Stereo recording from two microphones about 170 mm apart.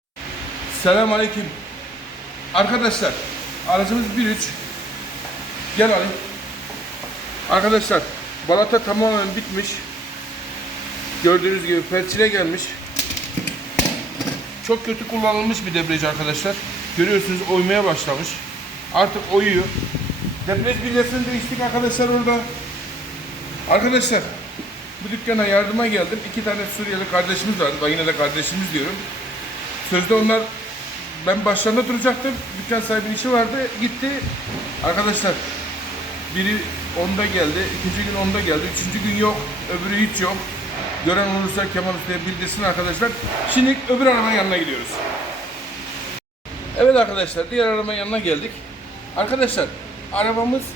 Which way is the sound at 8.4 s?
20° left (ahead or behind).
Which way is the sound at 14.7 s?
5° right (ahead or behind).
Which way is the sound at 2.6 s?
5° left (ahead or behind).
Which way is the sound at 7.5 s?
Centre (ahead or behind).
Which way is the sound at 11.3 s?
15° left (ahead or behind).